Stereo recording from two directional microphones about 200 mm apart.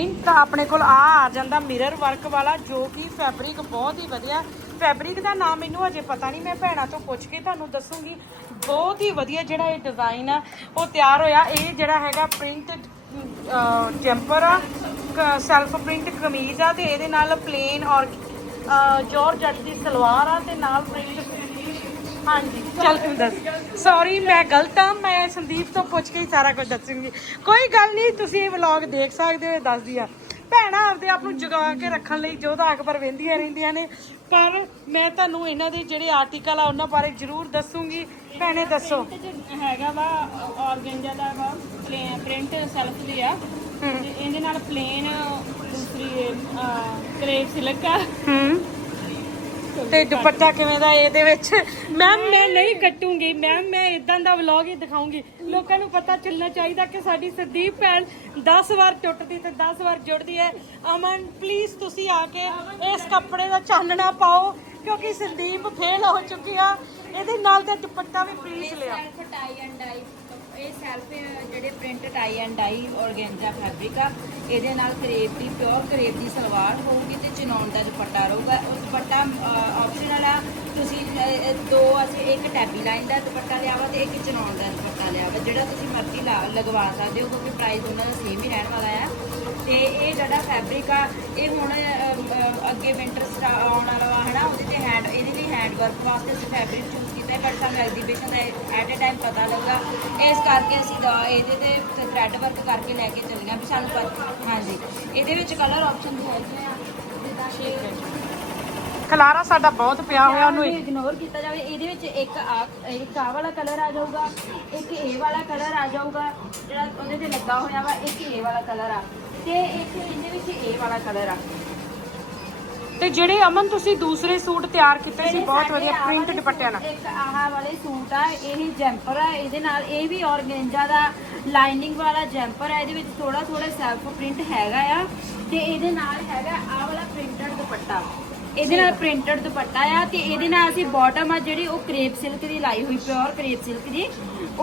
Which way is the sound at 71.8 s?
50° right (ahead or behind).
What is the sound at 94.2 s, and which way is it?
Speech, 50° right (ahead or behind).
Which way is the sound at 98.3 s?
50° right (ahead or behind).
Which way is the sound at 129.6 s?
Centre (ahead or behind).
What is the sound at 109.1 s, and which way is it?
A woman's voice, 10° right (ahead or behind).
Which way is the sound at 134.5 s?
Centre (ahead or behind).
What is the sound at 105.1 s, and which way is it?
A woman's voice, 45° right (ahead or behind).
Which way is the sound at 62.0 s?
35° right (ahead or behind).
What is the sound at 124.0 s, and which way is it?
A woman's voice, 5° right (ahead or behind).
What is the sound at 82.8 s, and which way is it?
Speech, 50° right (ahead or behind).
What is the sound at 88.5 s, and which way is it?
Speech, 50° right (ahead or behind).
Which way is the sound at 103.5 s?
50° right (ahead or behind).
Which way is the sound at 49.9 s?
15° right (ahead or behind).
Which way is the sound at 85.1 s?
45° right (ahead or behind).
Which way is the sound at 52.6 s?
45° right (ahead or behind).